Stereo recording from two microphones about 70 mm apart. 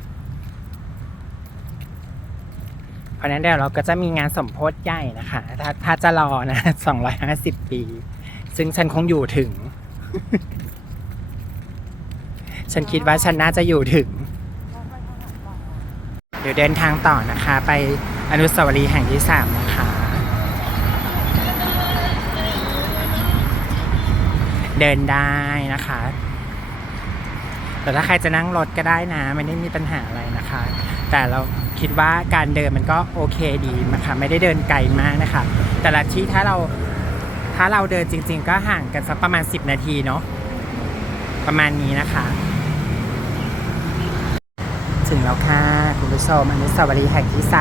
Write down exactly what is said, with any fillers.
เพราะนั้นเดี๋ยวเราก็จะมีงานสมโภชใหญ่นะคะถ้าถ้าจะรอนะสองร้อยห้าสิบปีซึ่งฉันคงอยู่ถึง ฉันคิดว่าฉันน่าจะอยู่ถึงเดี๋ยวเดินทางต่อนะคะไปอนุสาวรีย์แห่งที่สามนะคะเดินได้นะคะแต่ถ้าใครจะนั่งรถก็ได้นะไม่ได้มีปัญหาอะไรนะคะแต่เราคิดว่าการเดินมันก็โอเคดีนะคะไม่ได้เดินไกลมากนะคะแต่ละที่ถ้าเราถ้าเราเดินจริงๆก็ห่างกันสักประมาณสิบนาทีเนาะประมาณนี้นะคะถึงแล้วค่ะคุณผู้ชมอนุสาวรีย์แห่งที่สาม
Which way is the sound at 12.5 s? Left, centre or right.
Centre.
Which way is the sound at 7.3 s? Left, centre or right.
Left.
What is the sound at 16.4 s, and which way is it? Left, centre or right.
Speech, centre.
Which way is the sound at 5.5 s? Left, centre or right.
Centre.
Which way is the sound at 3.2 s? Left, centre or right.
Centre.